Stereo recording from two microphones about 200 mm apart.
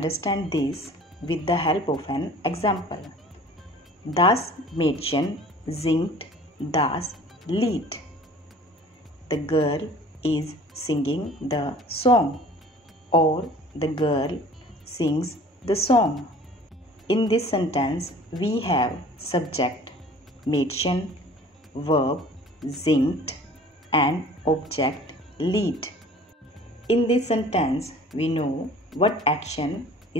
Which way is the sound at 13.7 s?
25° left (ahead or behind).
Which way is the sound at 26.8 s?
30° left (ahead or behind).